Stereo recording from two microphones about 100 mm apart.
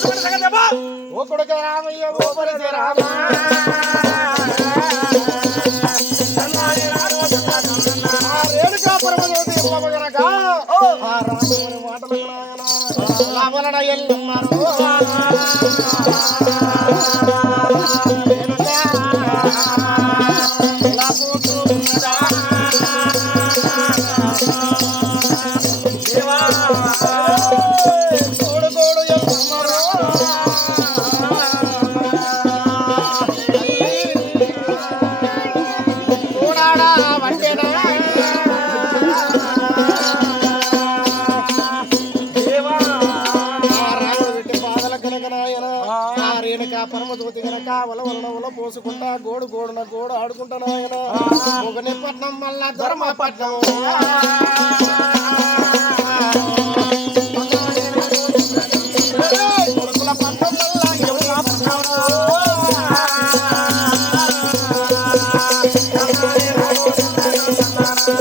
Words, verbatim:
ఓ కొడుక రామయ్య ఓ పరశ రామ రేణుకా పరమజ్యోతి గనక ఆ రాముని మాటలు లాభలన ఎల్లున్నారు పరమజ్యోతి గనక వలవలన వల పోసుకుంటా గోడు గోడున గోడు ఆడుకుంటాను ఆయన ఒకని పట్నం మళ్ళా ధర్మపట్నం కొడుకుల పట్నం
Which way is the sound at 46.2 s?
55° left (ahead or behind).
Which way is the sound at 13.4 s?
60° right (ahead or behind).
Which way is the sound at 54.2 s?
65° left (ahead or behind).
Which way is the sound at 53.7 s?
40° left (ahead or behind).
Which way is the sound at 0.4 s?
35° left (ahead or behind).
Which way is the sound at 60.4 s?
30° left (ahead or behind).